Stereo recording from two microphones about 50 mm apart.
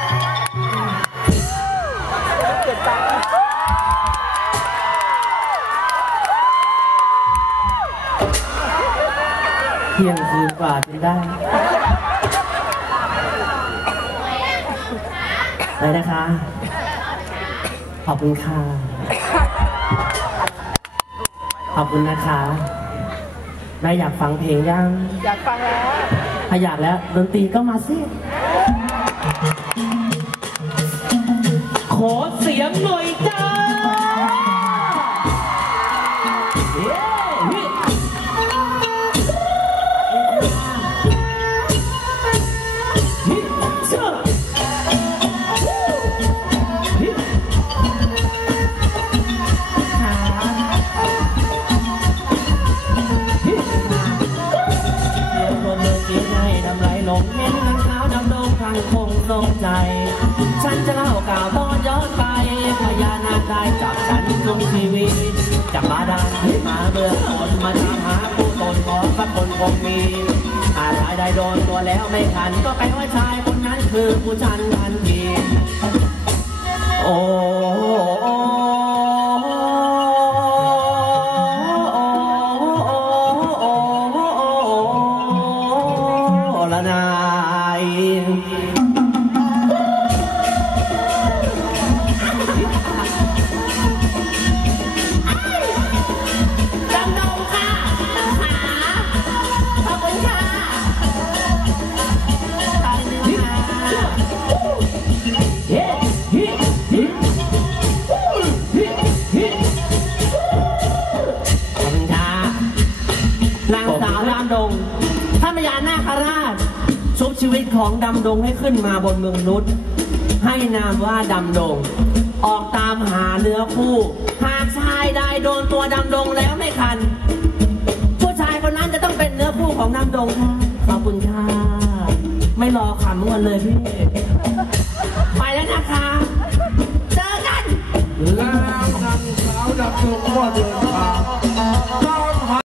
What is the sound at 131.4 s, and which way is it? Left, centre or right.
Music, left.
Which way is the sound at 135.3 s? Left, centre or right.
Left.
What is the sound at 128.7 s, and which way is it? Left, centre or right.
Speech, left.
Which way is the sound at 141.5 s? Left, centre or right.
Centre.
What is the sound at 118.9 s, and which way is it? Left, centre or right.
Music, left.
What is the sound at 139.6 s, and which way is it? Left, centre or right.
Speech, left.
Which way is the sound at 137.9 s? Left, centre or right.
Left.